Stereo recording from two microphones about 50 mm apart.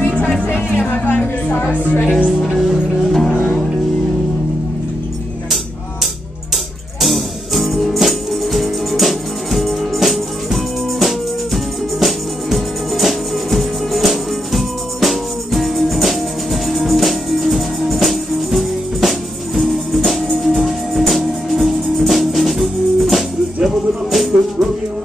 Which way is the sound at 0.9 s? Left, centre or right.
Left.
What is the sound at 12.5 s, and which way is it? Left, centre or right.
Music, centre.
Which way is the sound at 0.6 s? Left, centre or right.
Left.